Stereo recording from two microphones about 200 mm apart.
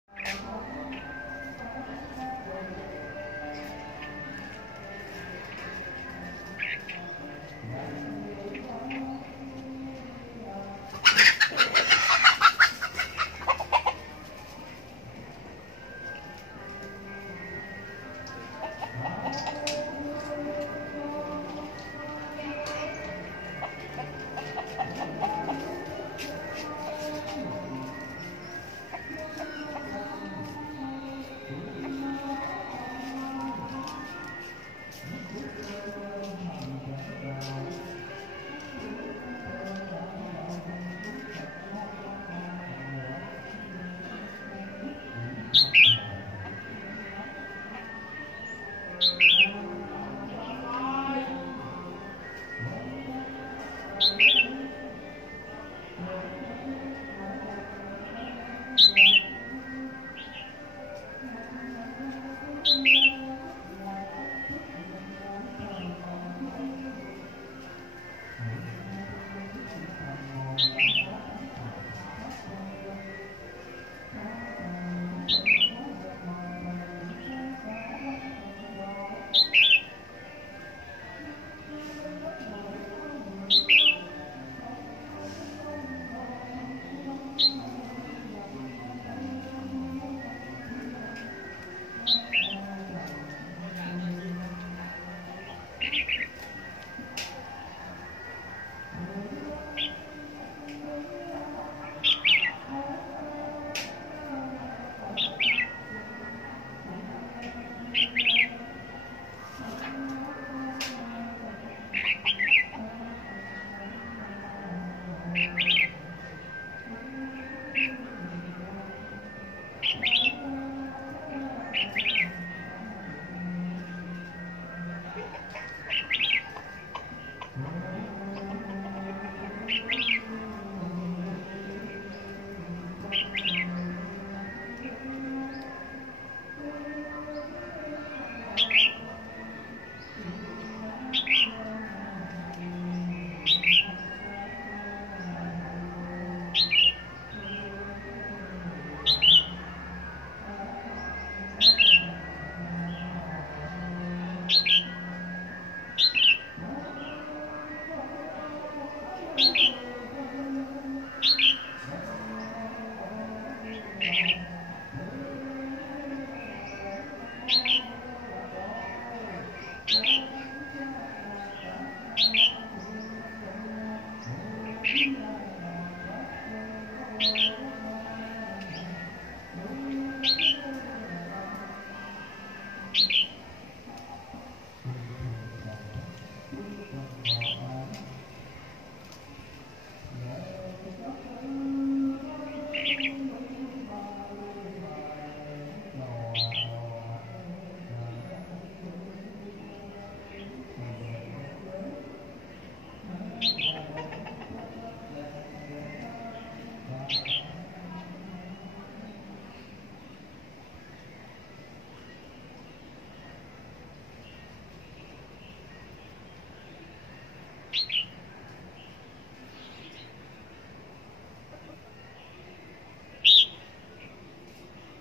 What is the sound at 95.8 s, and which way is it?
Bird, centre (ahead or behind).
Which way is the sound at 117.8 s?
Centre (ahead or behind).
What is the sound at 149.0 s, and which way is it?
Bird, centre (ahead or behind).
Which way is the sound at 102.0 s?
Centre (ahead or behind).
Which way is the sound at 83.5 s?
Centre (ahead or behind).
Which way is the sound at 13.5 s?
25° right (ahead or behind).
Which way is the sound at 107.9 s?
Centre (ahead or behind).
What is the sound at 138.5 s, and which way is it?
Bird, centre (ahead or behind).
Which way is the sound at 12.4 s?
10° right (ahead or behind).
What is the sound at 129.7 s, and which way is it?
Bird, centre (ahead or behind).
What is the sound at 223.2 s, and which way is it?
Bird, centre (ahead or behind).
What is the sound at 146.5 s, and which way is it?
Bird, centre (ahead or behind).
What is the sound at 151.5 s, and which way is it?
Bird, centre (ahead or behind).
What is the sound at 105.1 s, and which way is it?
Bird, centre (ahead or behind).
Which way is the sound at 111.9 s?
Centre (ahead or behind).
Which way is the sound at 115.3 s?
Centre (ahead or behind).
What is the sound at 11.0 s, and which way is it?
Bird, 50° left (ahead or behind).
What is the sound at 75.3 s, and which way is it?
Music, centre (ahead or behind).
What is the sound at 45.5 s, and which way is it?
Bird, centre (ahead or behind).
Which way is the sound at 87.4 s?
Centre (ahead or behind).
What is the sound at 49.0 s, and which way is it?
Bird, centre (ahead or behind).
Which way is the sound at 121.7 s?
Centre (ahead or behind).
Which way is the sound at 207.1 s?
Centre (ahead or behind).